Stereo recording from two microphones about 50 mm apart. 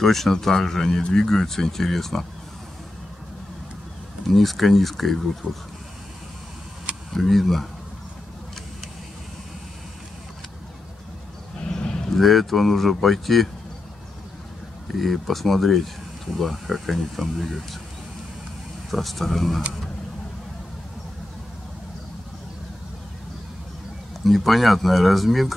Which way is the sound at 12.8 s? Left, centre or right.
Centre.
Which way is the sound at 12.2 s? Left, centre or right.
Centre.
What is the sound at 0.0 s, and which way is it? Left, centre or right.
Speech, centre.